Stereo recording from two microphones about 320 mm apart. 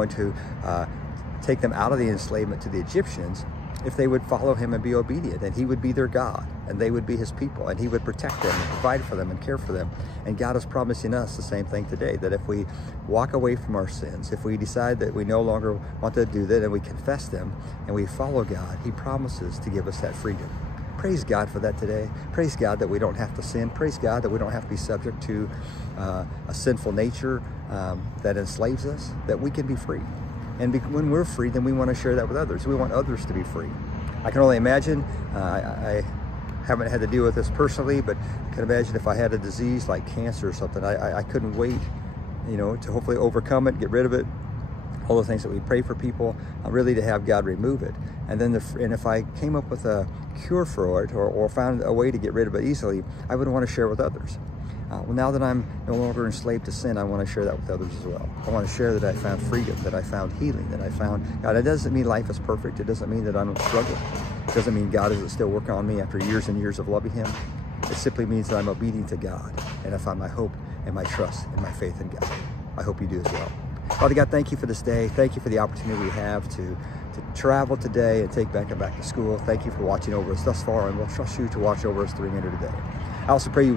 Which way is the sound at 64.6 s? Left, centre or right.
Centre.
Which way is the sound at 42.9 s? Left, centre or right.
Centre.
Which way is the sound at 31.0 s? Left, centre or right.
Centre.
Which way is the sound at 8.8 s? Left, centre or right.
Centre.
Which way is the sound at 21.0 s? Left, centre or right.
Centre.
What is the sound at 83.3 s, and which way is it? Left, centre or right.
Speech, centre.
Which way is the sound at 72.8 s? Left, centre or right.
Centre.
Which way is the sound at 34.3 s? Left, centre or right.
Centre.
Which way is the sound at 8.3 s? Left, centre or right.
Centre.